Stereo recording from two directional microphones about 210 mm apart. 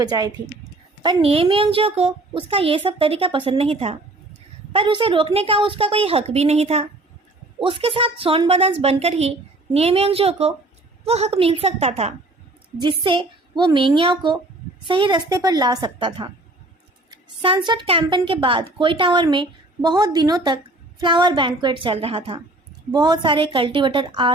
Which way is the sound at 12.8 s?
25° right (ahead or behind).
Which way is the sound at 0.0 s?
20° right (ahead or behind).